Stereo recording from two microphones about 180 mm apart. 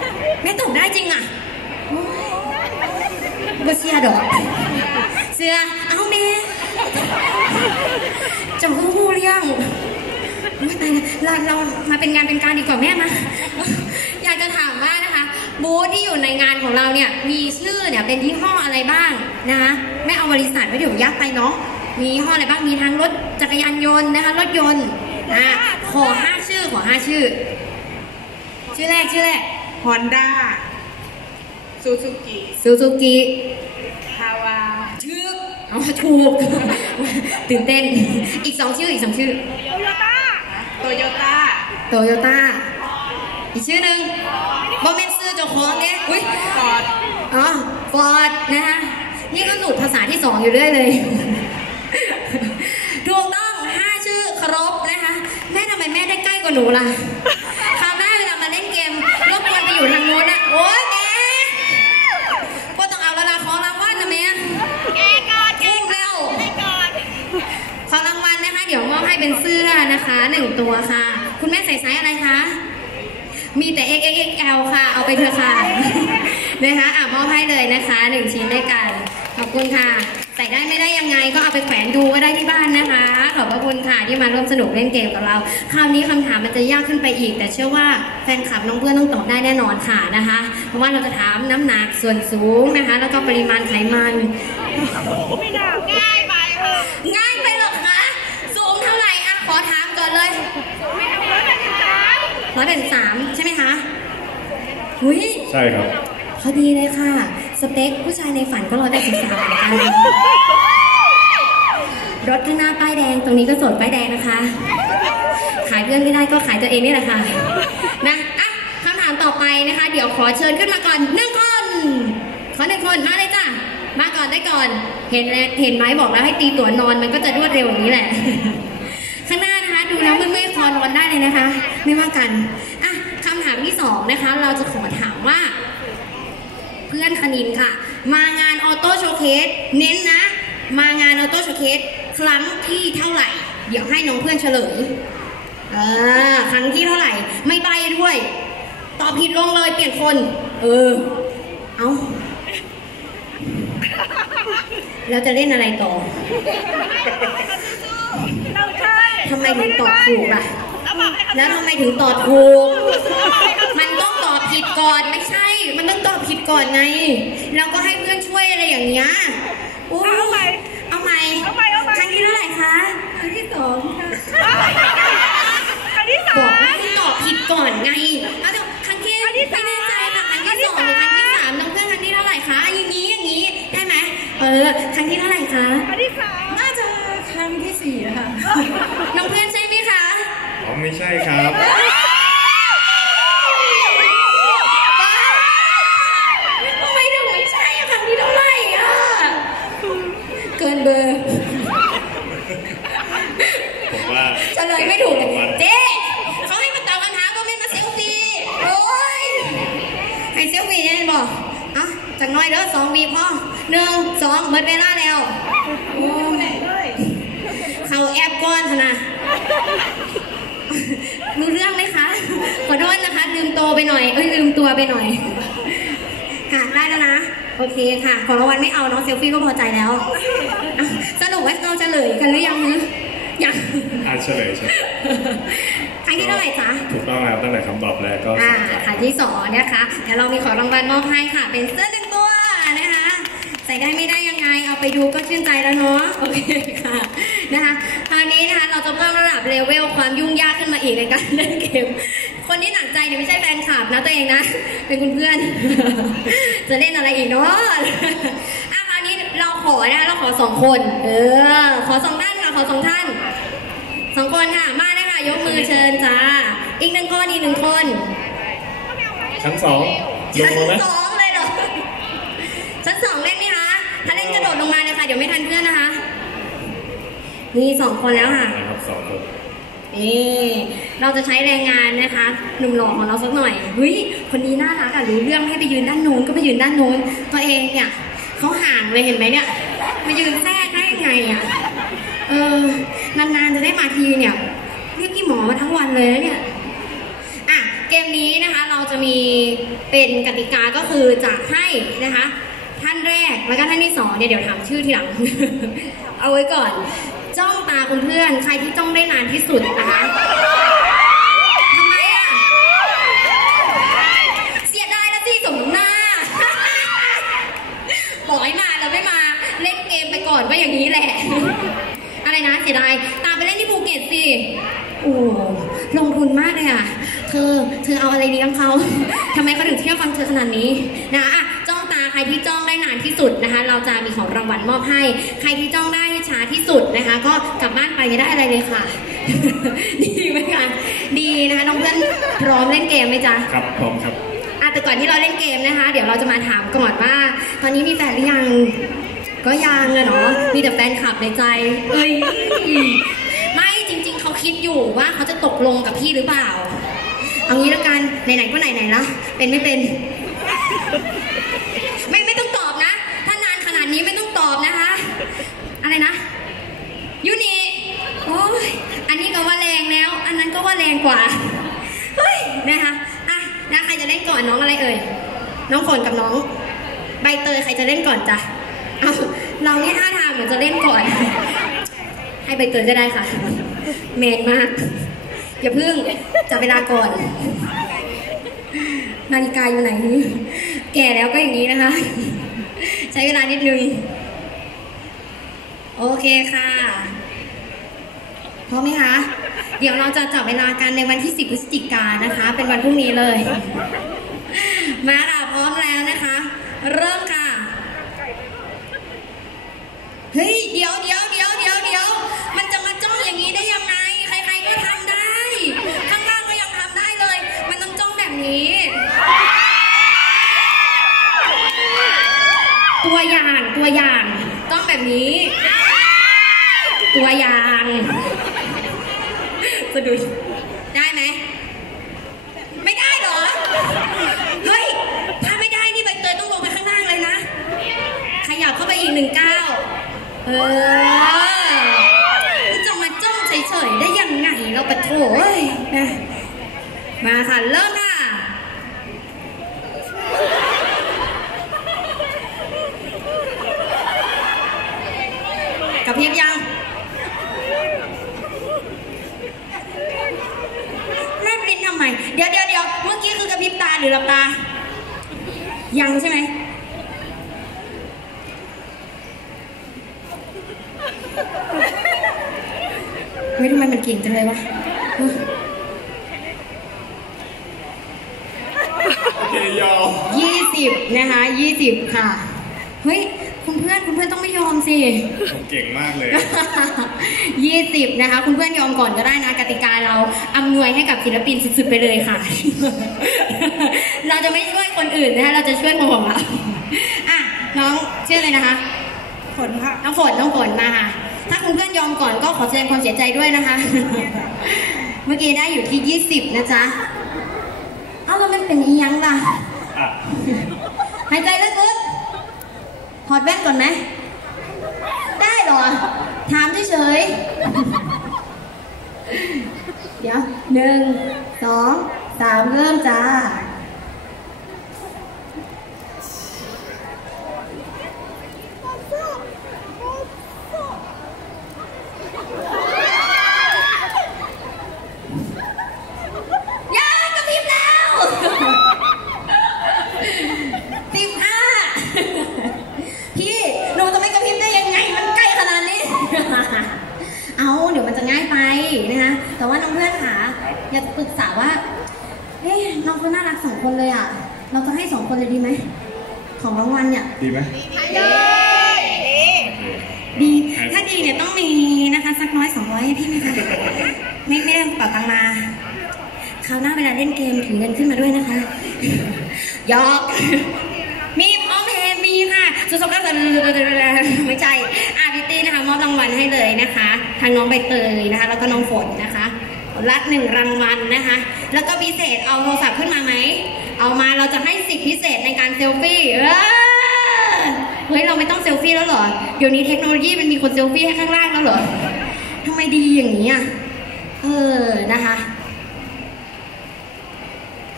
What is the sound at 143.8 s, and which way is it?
A woman's voice, 50° right (ahead or behind).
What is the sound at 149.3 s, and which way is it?
A woman's voice, 50° right (ahead or behind).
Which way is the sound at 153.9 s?
30° left (ahead or behind).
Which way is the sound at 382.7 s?
50° right (ahead or behind).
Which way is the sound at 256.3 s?
50° right (ahead or behind).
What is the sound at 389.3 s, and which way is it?
A woman's voice, 50° right (ahead or behind).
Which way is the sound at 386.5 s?
50° right (ahead or behind).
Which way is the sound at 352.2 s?
15° right (ahead or behind).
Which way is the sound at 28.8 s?
50° right (ahead or behind).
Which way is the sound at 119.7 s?
50° right (ahead or behind).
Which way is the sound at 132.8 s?
50° right (ahead or behind).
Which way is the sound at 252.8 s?
50° right (ahead or behind).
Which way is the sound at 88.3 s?
50° right (ahead or behind).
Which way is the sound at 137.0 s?
50° right (ahead or behind).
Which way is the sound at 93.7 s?
50° right (ahead or behind).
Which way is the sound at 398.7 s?
50° right (ahead or behind).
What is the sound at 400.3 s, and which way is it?
A woman's voice, 50° right (ahead or behind).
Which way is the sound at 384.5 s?
50° right (ahead or behind).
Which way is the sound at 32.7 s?
50° right (ahead or behind).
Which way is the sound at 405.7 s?
50° right (ahead or behind).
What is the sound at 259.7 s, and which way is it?
A woman's voice, 50° right (ahead or behind).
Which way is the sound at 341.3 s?
45° right (ahead or behind).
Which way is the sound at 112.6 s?
45° right (ahead or behind).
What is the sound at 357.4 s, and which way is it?
A woman's voice, 50° right (ahead or behind).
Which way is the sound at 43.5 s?
50° right (ahead or behind).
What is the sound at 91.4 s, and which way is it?
A woman's voice, 50° right (ahead or behind).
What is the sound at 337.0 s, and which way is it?
A woman's voice, 50° right (ahead or behind).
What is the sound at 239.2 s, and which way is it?
A woman's voice, 45° right (ahead or behind).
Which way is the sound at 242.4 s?
50° right (ahead or behind).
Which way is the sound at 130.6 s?
50° right (ahead or behind).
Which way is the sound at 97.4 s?
50° right (ahead or behind).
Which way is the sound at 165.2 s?
50° right (ahead or behind).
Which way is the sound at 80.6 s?
50° right (ahead or behind).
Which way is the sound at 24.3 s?
50° right (ahead or behind).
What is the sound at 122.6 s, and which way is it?
A woman's voice, 50° right (ahead or behind).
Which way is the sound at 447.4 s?
50° right (ahead or behind).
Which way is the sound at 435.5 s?
50° right (ahead or behind).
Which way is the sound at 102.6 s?
50° right (ahead or behind).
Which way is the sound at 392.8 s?
50° right (ahead or behind).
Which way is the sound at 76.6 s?
50° right (ahead or behind).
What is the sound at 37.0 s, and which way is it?
A woman's voice, 50° right (ahead or behind).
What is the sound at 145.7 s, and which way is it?
A woman's voice, 50° right (ahead or behind).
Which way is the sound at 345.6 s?
45° right (ahead or behind).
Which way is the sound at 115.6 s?
50° right (ahead or behind).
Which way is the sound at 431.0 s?
50° right (ahead or behind).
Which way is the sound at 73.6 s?
50° right (ahead or behind).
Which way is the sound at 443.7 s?
55° right (ahead or behind).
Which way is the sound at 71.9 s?
50° right (ahead or behind).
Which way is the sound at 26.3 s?
50° right (ahead or behind).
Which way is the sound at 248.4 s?
50° right (ahead or behind).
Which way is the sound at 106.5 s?
50° right (ahead or behind).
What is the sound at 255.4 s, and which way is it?
A woman's voice, 30° right (ahead or behind).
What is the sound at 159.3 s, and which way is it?
A woman's voice, 50° right (ahead or behind).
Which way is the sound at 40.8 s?
50° right (ahead or behind).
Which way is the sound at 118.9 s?
50° right (ahead or behind).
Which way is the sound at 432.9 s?
50° right (ahead or behind).